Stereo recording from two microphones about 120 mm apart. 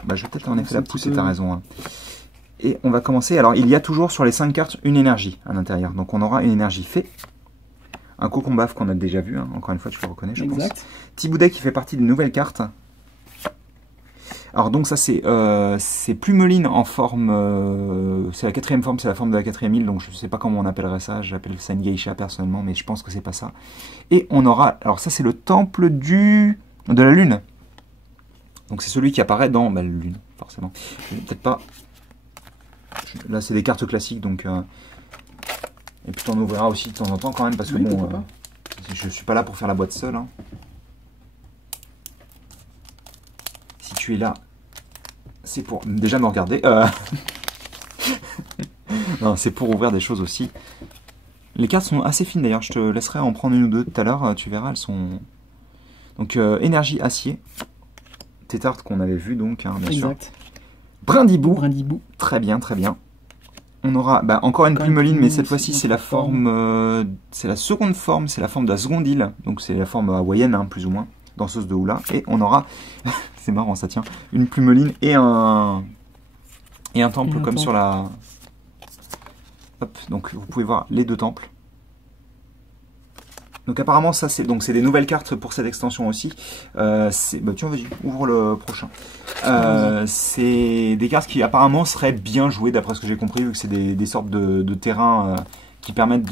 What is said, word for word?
Bah, je vais peut-être en effet la pousser, peu... t'as raison. Hein. Et on va commencer. Alors, il y a toujours sur les cinq cartes une énergie à l'intérieur. Donc, on aura une énergie fée. Un cocon baffe qu'on a déjà vu. Hein. Encore une fois, tu le reconnais, je exact. pense. Thiboudet qui fait partie des nouvelles cartes. Alors, donc, ça, c'est euh, Plumeline en forme... Euh, c'est la quatrième forme, c'est la forme de la quatrième île. Donc, je ne sais pas comment on appellerait ça. J'appelle ça une geisha personnellement, mais je pense que c'est pas ça. Et on aura... Alors, ça, c'est le temple du de la lune. Donc, c'est celui qui apparaît dans bah, la lune, forcément. Peut-être pas... Là, c'est des cartes classiques, donc... Euh... Et puis, on ouvrira aussi de temps en temps, quand même, parce que, oui, bon... Euh... Je suis pas là pour faire la boîte seule. Hein. Si tu es là, c'est pour déjà me regarder. Euh... non, c'est pour ouvrir des choses aussi. Les cartes sont assez fines, d'ailleurs. Je te laisserai en prendre une ou deux tout à l'heure. Tu verras, elles sont... Donc, euh, énergie acier. Tétard qu'on avait vu, donc, hein, bien exact. sûr. Brindibou. Brindibou. Très bien, très bien. On aura bah, encore une plumeline, mais cette fois-ci c'est la forme, euh, c'est la seconde forme, c'est la forme de la seconde île. Donc c'est la forme hawaïenne, hein, plus ou moins, danseuse de hula. Et on aura, c'est marrant ça tient, une plumeline et un et un temple et un comme temple. sur la... Hop, donc vous pouvez voir les deux temples. Donc apparemment ça c'est donc c'est des nouvelles cartes pour cette extension aussi. Euh, bah tiens vas-y ouvre le prochain. Euh, c'est des cartes qui apparemment seraient bien jouées d'après ce que j'ai compris vu que c'est des, des sortes de, de terrains euh, qui permettent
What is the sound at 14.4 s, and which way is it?
Speech, 30° right (ahead or behind).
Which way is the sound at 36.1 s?
40° right (ahead or behind).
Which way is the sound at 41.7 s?
60° right (ahead or behind).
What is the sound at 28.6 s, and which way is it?
Speech, 60° right (ahead or behind).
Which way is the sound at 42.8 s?
60° right (ahead or behind).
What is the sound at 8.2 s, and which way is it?
Speech, 30° right (ahead or behind).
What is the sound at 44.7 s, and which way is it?
Speech, 45° right (ahead or behind).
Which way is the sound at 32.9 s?
15° right (ahead or behind).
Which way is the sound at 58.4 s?
35° right (ahead or behind).